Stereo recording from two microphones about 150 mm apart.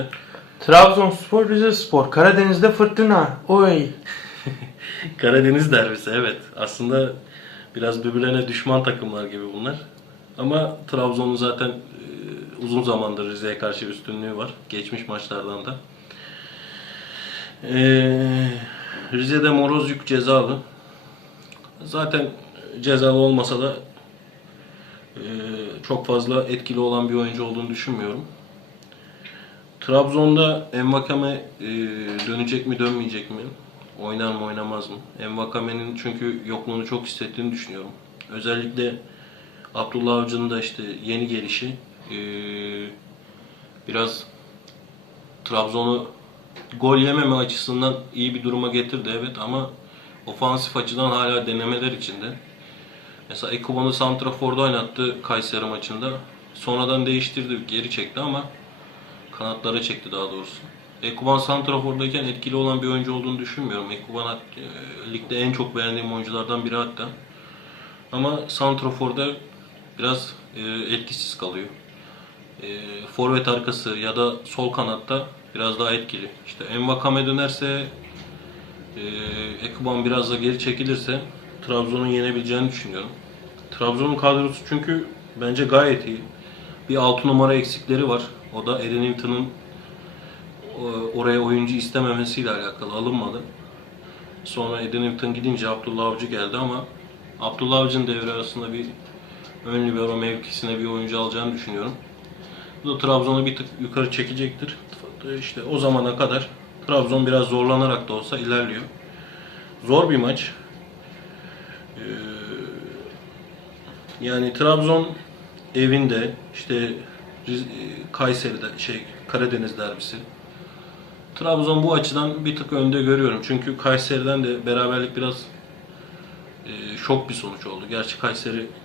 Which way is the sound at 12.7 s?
10° right (ahead or behind).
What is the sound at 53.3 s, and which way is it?
A man's voice, 10° right (ahead or behind).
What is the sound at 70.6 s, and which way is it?
Speech, 10° right (ahead or behind).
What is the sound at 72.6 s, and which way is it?
Speech, 10° right (ahead or behind).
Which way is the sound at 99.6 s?
10° right (ahead or behind).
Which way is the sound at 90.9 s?
10° right (ahead or behind).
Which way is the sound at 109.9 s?
15° right (ahead or behind).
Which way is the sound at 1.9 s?
Centre (ahead or behind).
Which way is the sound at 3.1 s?
15° right (ahead or behind).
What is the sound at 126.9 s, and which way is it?
Speech, 5° right (ahead or behind).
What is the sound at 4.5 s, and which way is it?
Speech, 15° right (ahead or behind).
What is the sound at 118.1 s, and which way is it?
Speech, 10° right (ahead or behind).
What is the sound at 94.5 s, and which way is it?
Speech, 10° right (ahead or behind).